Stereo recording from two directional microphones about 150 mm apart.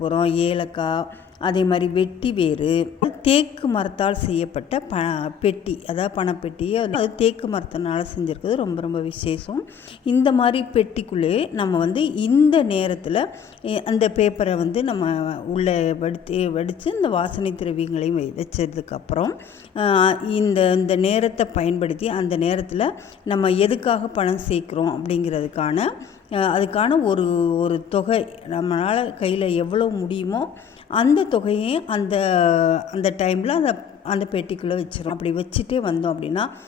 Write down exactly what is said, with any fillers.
அப்புறம் ஏலக்காய், அதே மாதிரி வெட்டி வேறு, தேக்கு மரத்தால் செய்யப்பட்ட ப பெட்டி, அதாவது பணப்பெட்டி. அது தேக்கு மரத்தினால் செஞ்சுருக்கிறது ரொம்ப ரொம்ப விசேஷம். இந்த மாதிரி பெட்டிக்குள்ளே நம்ம வந்து இந்த நேரத்தில் அந்த பேப்பரை வந்து நம்ம உள்ளே வடித்து வடித்து இந்த வாசனை திரவியங்களையும் வச்சதுக்கப்புறம் இந்த இந்த நேரத்தை பயன்படுத்தி அந்த நேரத்தில் நம்ம எதுக்காக பணம் சேர்க்குறோம் அப்படிங்கிறதுக்கான அதுக்கான ஒரு ஒரு தொகை நம்மளால் கையில் எவ்வளோ முடியுமோ அந்த தொகையை அந்த அந்த டைமில் அந்த அந்த பெட்டிக்குள்ளே வச்சிடும். அப்படி வச்சுட்டே வந்தோம் அப்படின்னா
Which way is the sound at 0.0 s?
40° left (ahead or behind).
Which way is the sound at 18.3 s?
45° left (ahead or behind).